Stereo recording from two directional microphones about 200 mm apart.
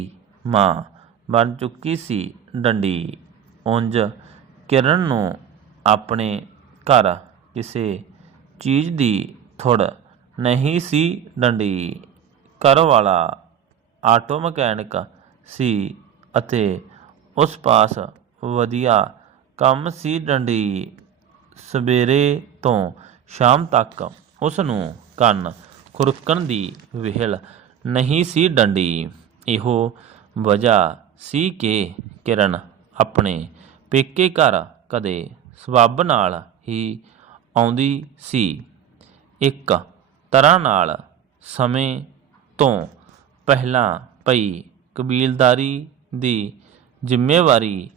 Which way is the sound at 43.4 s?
35° right (ahead or behind).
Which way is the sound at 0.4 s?
30° right (ahead or behind).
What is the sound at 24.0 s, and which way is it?
Speech, 35° right (ahead or behind).